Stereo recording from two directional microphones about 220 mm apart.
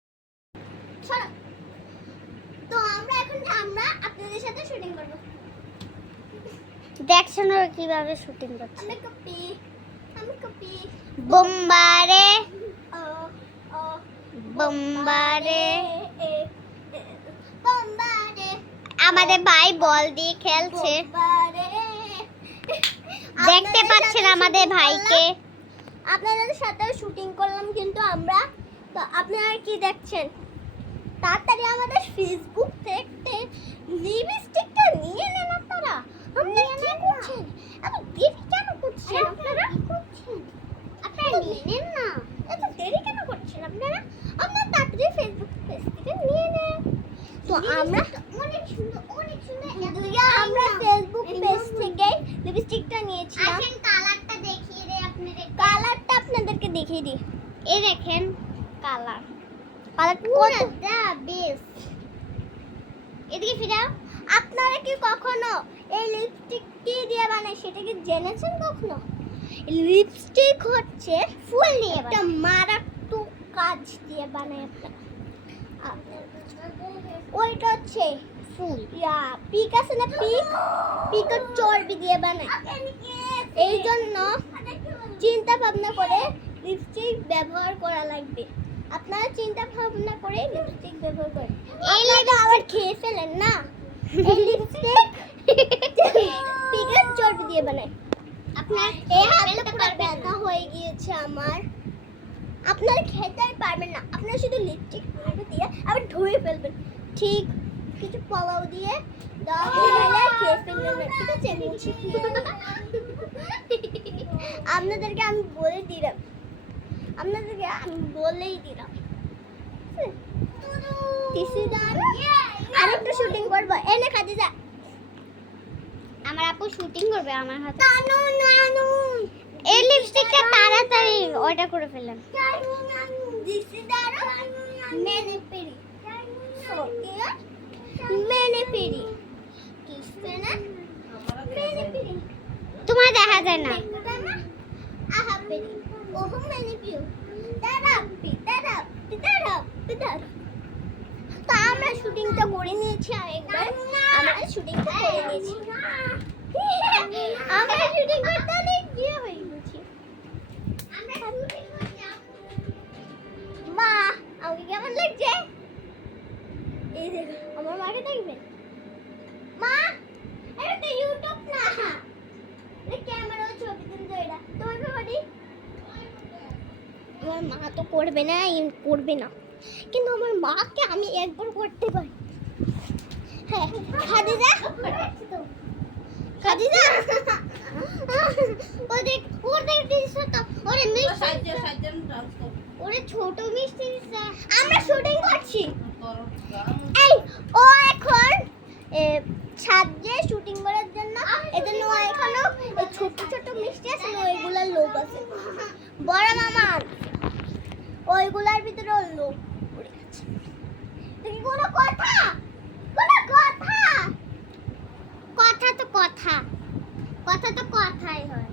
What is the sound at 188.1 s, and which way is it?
A child's voice, 15° right (ahead or behind).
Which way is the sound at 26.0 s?
10° right (ahead or behind).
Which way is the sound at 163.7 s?
5° right (ahead or behind).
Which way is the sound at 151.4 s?
5° right (ahead or behind).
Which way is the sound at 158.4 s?
10° left (ahead or behind).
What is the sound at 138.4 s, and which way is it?
A child's voice, 10° right (ahead or behind).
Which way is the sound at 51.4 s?
10° right (ahead or behind).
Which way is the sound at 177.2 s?
25° right (ahead or behind).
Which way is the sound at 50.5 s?
10° right (ahead or behind).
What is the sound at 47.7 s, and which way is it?
A child's voice, 5° left (ahead or behind).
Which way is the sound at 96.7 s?
20° right (ahead or behind).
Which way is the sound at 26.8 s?
Centre (ahead or behind).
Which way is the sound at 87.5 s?
20° right (ahead or behind).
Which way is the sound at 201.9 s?
10° right (ahead or behind).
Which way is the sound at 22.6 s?
5° right (ahead or behind).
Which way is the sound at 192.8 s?
25° right (ahead or behind).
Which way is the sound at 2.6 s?
15° right (ahead or behind).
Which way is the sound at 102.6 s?
30° right (ahead or behind).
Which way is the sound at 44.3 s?
20° right (ahead or behind).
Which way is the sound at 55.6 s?
5° right (ahead or behind).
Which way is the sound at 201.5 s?
30° right (ahead or behind).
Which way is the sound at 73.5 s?
10° right (ahead or behind).